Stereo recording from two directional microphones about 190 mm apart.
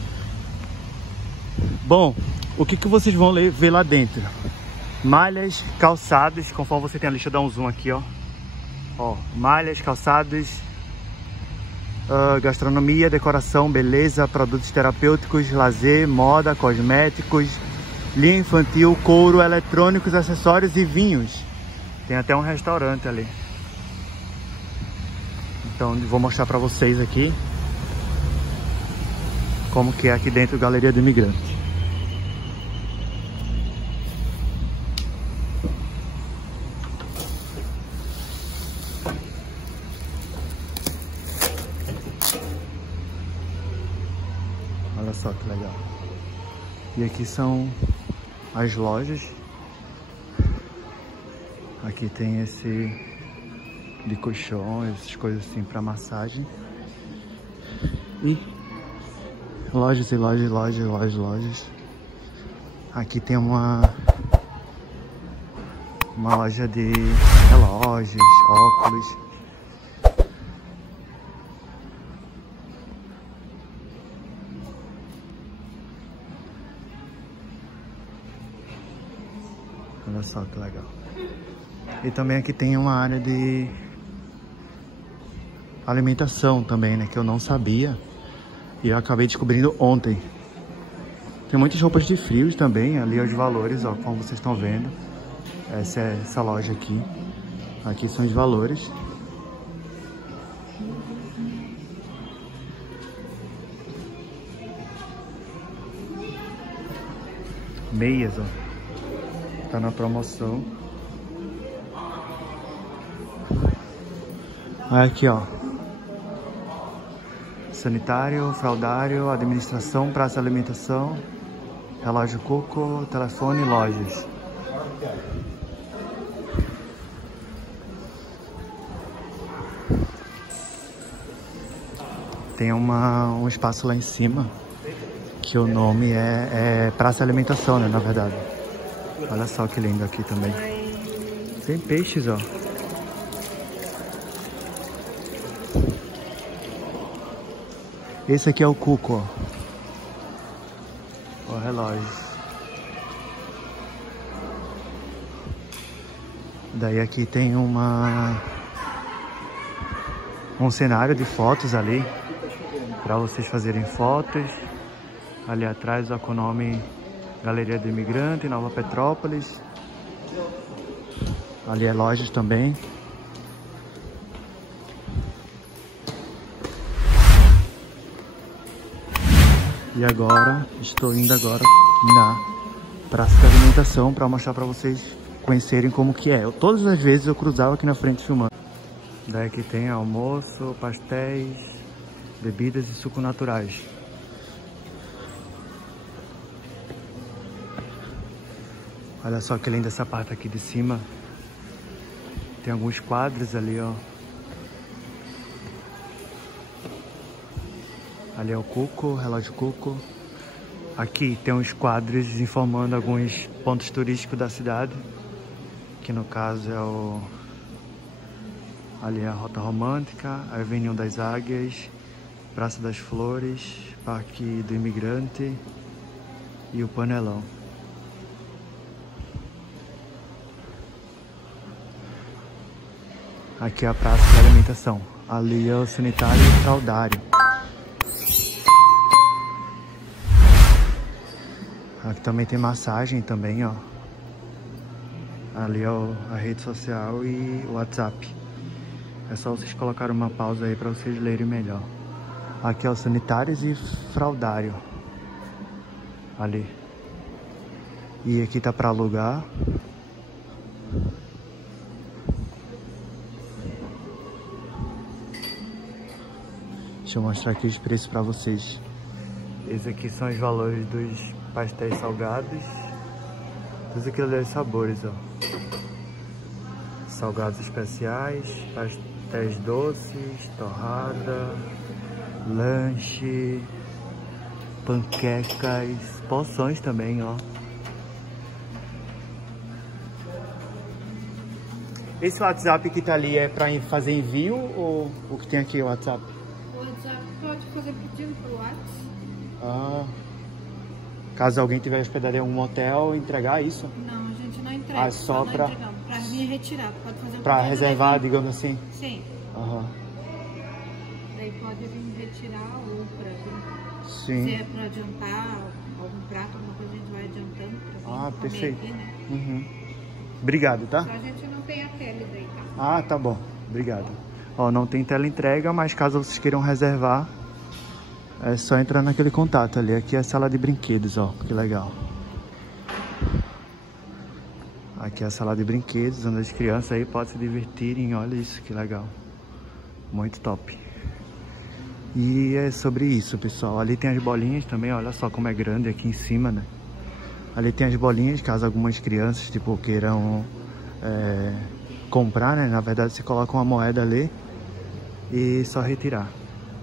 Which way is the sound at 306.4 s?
40° right (ahead or behind).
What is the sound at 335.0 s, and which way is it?
Speech, 15° right (ahead or behind).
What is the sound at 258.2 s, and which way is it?
A man's voice, 20° right (ahead or behind).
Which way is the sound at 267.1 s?
30° right (ahead or behind).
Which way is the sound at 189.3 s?
10° right (ahead or behind).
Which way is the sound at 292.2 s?
10° right (ahead or behind).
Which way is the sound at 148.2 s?
20° right (ahead or behind).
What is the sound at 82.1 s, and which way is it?
Speech, 15° right (ahead or behind).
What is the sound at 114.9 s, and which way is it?
A man's voice, 30° right (ahead or behind).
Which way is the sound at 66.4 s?
15° right (ahead or behind).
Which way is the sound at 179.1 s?
Centre (ahead or behind).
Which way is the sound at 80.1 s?
10° right (ahead or behind).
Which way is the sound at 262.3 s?
35° left (ahead or behind).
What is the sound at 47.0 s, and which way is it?
Speech, 15° right (ahead or behind).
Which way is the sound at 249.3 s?
5° right (ahead or behind).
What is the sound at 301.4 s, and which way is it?
Speech, 20° right (ahead or behind).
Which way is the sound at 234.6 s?
15° right (ahead or behind).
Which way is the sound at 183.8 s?
25° right (ahead or behind).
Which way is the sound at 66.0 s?
Centre (ahead or behind).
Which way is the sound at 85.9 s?
20° right (ahead or behind).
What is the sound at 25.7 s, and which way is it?
Speech, 15° right (ahead or behind).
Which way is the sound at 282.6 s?
10° right (ahead or behind).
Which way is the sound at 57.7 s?
25° right (ahead or behind).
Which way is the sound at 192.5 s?
10° right (ahead or behind).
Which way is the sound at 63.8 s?
Centre (ahead or behind).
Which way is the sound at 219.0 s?
10° right (ahead or behind).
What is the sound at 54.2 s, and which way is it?
Speech, 5° right (ahead or behind).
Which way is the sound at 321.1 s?
50° right (ahead or behind).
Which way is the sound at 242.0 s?
15° right (ahead or behind).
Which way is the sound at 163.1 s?
10° right (ahead or behind).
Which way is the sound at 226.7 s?
Centre (ahead or behind).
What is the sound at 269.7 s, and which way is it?
Speech, 10° right (ahead or behind).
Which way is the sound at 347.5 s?
20° right (ahead or behind).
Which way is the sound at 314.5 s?
50° right (ahead or behind).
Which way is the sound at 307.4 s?
25° right (ahead or behind).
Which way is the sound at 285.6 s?
10° right (ahead or behind).